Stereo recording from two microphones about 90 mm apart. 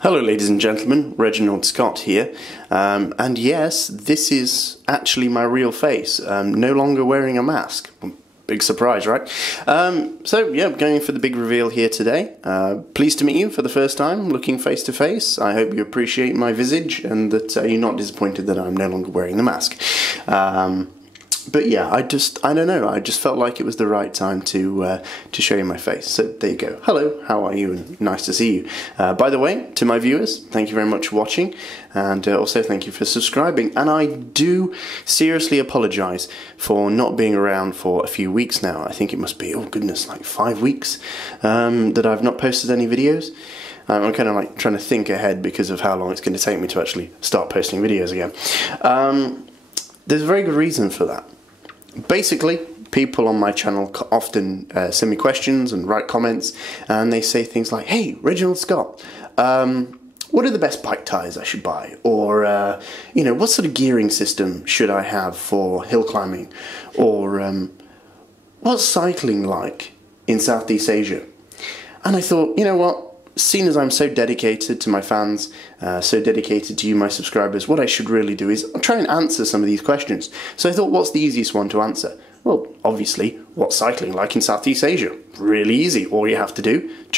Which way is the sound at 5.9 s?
10° right (ahead or behind).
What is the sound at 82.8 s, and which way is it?
Speech, 45° right (ahead or behind).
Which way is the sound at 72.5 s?
5° right (ahead or behind).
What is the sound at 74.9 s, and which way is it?
Speech, 25° right (ahead or behind).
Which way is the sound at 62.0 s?
35° right (ahead or behind).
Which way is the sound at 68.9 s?
25° right (ahead or behind).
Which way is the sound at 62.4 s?
20° right (ahead or behind).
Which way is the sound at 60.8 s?
20° right (ahead or behind).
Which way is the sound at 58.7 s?
15° right (ahead or behind).